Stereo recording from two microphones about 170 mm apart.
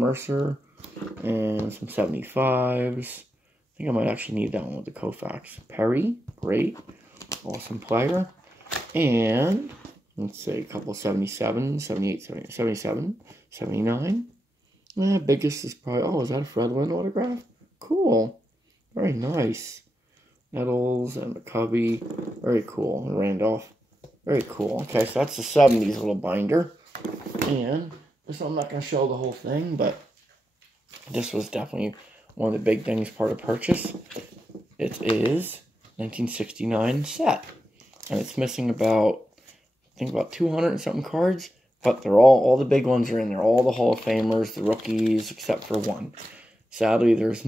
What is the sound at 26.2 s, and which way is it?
Speech, 10° right (ahead or behind).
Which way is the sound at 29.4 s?
65° right (ahead or behind).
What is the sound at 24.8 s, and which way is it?
Speech, 15° right (ahead or behind).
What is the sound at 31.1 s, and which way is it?
Speech, 5° right (ahead or behind).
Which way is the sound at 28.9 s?
50° right (ahead or behind).